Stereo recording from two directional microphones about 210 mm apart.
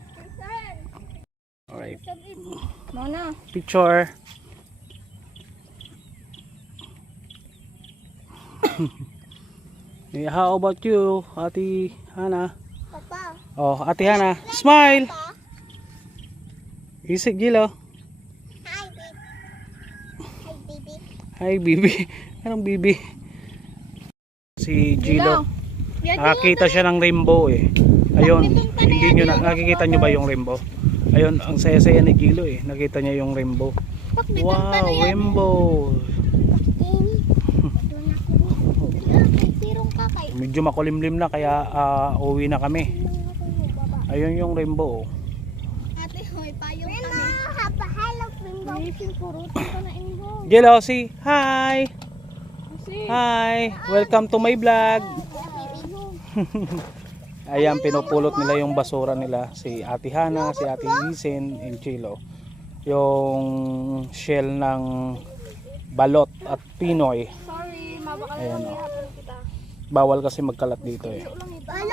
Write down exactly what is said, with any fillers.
Alright. Picture. Yeah, how about you, Ate Hana? Papa. Oh, Ate Hana, smile. Isip Gilo. Hi, baby. Hi, baby. Anong baby? Si Gilo. Nakakita siya ng rainbow eh. Ayun, hindi nyo na, nakikita nyo ba yung rainbow? Ayun, ang saya-saya ni Gilo eh. Nakita niya yung rainbow. Wow, rainbow. Medyo makulimlim na kaya uh, uwi na kami. Ayun yung rainbow. Ate, hoy, payong kami. Gilo, si hi. Hi, welcome to my vlog. Ayan, pinupulot nila yung basura nila. Si Ate Hana, si Ate Isen, and Chilo. Yung shell ng balot at pinoy. Sorry, mabakal. Ayan, oh. Bawal kasi magkalat dito eh.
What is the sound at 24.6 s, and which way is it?
Speech, 5° left (ahead or behind).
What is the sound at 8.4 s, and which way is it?
Cough, centre (ahead or behind).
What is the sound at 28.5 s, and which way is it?
Speech, 45° left (ahead or behind).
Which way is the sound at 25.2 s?
15° right (ahead or behind).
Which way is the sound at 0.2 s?
10° left (ahead or behind).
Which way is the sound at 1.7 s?
Centre (ahead or behind).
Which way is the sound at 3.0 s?
15° right (ahead or behind).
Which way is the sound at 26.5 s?
5° left (ahead or behind).